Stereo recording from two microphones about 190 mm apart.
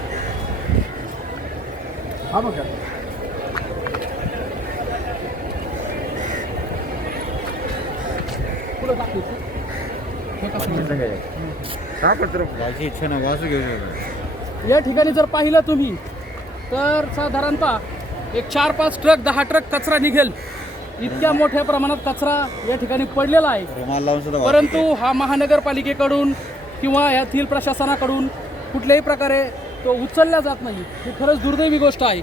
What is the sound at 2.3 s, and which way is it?
Speech, 25° right (ahead or behind).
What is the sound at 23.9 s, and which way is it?
Speech, 30° left (ahead or behind).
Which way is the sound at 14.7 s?
20° left (ahead or behind).